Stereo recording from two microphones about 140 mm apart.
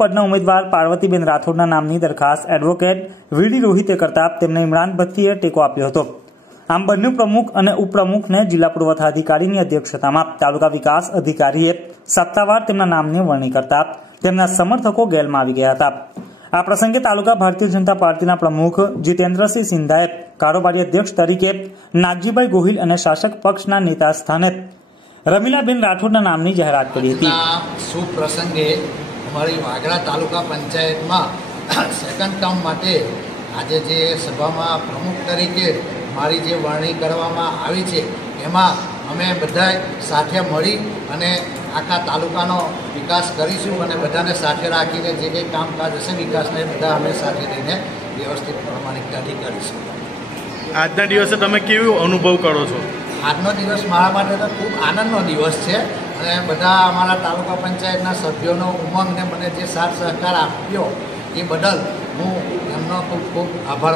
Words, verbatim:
પદના ઉમેદવાર પાર્વતીબેન રાઠોડના નામની દરખાસ્ત એડવોકેટ વીડી રોહિતે કરતા તેમને ઇમરાન ભથ્થીએ ટેકો આપ્યો હતો। આમ બંને પ્રમુખ અને ઉપપ્રમુખને જિલ્લા પુરવઠા અધિકારીની અધ્યક્ષતામાં તાલુકા વિકાસ અધિકારીએ સત્તાવાર તેમના નામને વરણી કરતા તેમના સમર્થકો ગેલમાં આવી ગયા હતા। આ પ્રસંગે તાલુકા ભારતીય જનતા પાર્ટીના પ્રમુખ જીતેન્દ્રસિંહ સિંધાએ કારોબારી અધ્યક્ષ તરીકે નાગજીભાઈ ગોહિલ અને શાસક પક્ષના નેતા સ્થાને રમીલાબેન રાઠોડના નામની જાહેરાત કરી હતી। સુપ્રસંગે અમારી વાગરા તાલુકા પંચાયતમાં સેકન્ડ ટર્મ માટે આજે જે સભામાં પ્રમુખ તરીકે મારી જે વરણી કરવામાં આવી છે એમાં અમે બધા સાથે મળી અને આખા તાલુકાનો વિકાસ કરીશું અને બધાને સાથે રાખીને જે કંઈ કામકાજ હશે વિકાસને બધા અમે સાથે રહીને વ્યવસ્થિત પ્રમાણિકતાથી કરીશું। આજના દિવસે તમે કેવો અનુભવ કરો છો? આજનો દિવસ મારા માટે તો ખૂબ આનંદનો દિવસ છે અને બધા અમારા તાલુકા પંચાયતના સભ્યોનો ઉમંગને મને જે સાથ સહકાર આપ્યો એ બદલ હું એમનો ખૂબ ખૂબ આભાર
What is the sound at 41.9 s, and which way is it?
A man's voice, 5° left (ahead or behind).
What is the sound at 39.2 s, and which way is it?
A man's voice, centre (ahead or behind).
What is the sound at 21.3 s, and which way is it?
A man's voice, 25° left (ahead or behind).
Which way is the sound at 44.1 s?
5° left (ahead or behind).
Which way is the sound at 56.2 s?
5° left (ahead or behind).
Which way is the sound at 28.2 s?
5° left (ahead or behind).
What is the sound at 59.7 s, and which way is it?
Speech, 5° left (ahead or behind).